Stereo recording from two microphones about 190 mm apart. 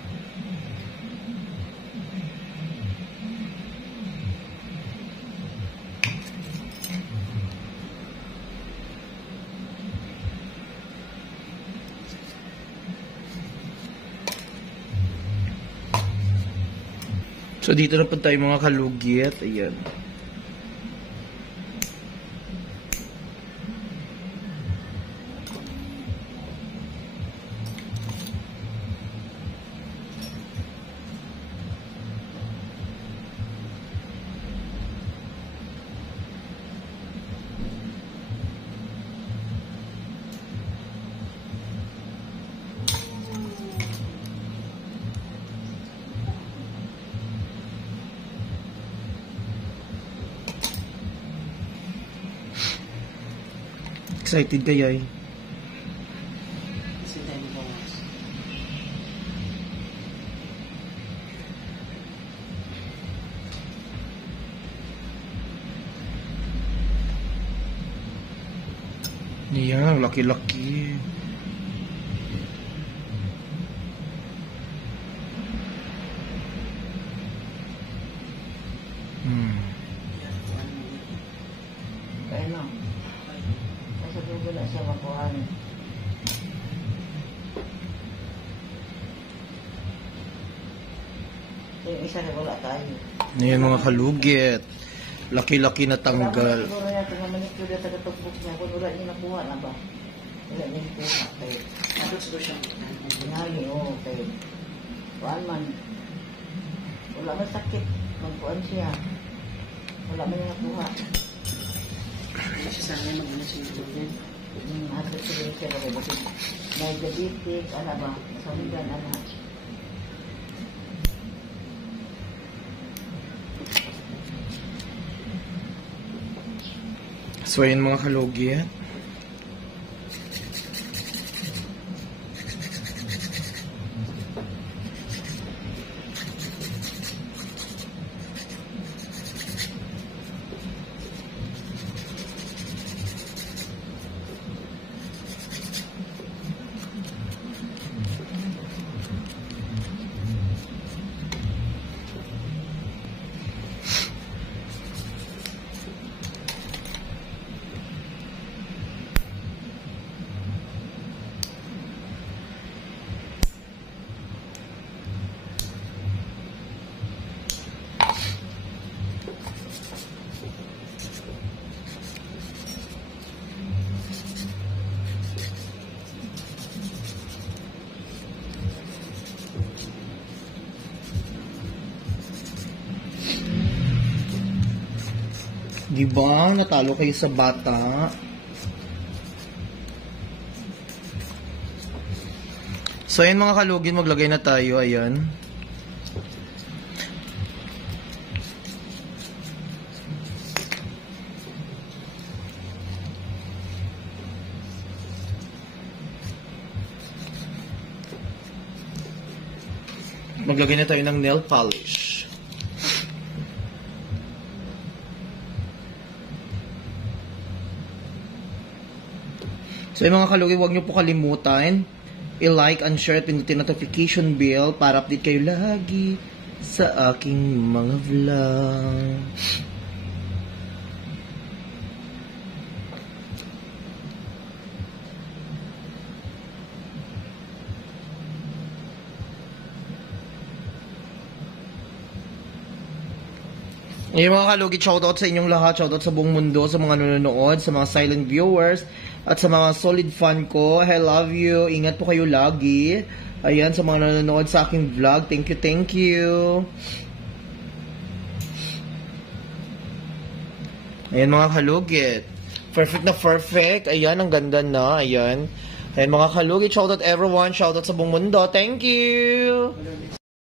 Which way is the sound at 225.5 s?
50° right (ahead or behind).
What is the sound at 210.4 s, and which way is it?
A man's voice, 50° right (ahead or behind).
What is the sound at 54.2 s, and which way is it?
Speech, 55° right (ahead or behind).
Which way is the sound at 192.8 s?
60° right (ahead or behind).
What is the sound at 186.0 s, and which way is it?
Speech, 50° right (ahead or behind).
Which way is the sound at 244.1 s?
55° right (ahead or behind).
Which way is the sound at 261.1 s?
60° right (ahead or behind).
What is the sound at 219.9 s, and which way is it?
A man's voice, 50° right (ahead or behind).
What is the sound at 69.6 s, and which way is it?
Speech, 55° right (ahead or behind).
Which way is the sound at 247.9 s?
50° right (ahead or behind).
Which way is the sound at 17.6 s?
50° right (ahead or behind).